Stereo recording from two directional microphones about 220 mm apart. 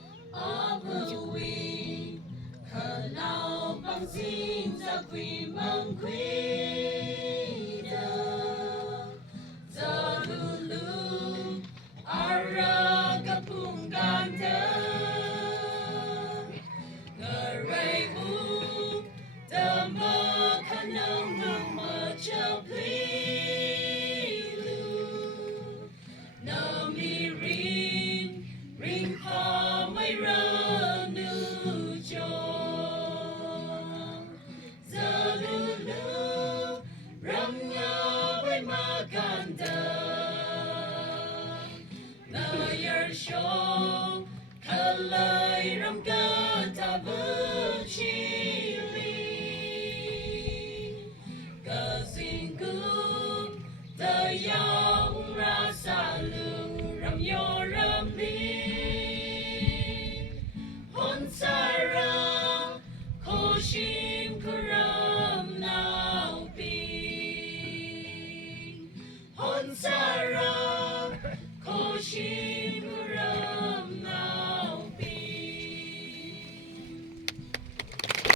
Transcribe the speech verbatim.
of her wing. Her loud bang sings a queen bang queen. Zalulu araga punganda. Ngaraimu damakanang machaplilu. Namirin ring pamayra.ชงขลายรำกาตาบุชีลีกะสิงกุตะยองราสาลุรำโยรำลีหนสาราโคชิมคุรำนาวปีหนสาราโคชิม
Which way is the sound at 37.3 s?
55° left (ahead or behind).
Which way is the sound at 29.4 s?
55° left (ahead or behind).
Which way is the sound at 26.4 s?
55° left (ahead or behind).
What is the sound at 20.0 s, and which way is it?
Choir, 60° left (ahead or behind).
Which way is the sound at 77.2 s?
50° left (ahead or behind).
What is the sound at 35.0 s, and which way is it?
A capella, 55° left (ahead or behind).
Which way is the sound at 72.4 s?
55° left (ahead or behind).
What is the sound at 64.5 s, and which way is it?
Choir, 55° left (ahead or behind).